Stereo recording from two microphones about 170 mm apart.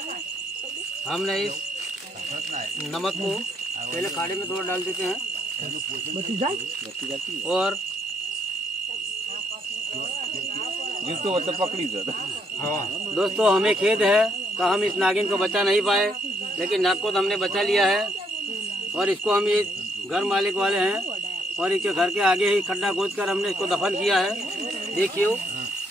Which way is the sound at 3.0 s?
Centre (ahead or behind).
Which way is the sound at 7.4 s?
5° right (ahead or behind).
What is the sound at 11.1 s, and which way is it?
Speech, 35° right (ahead or behind).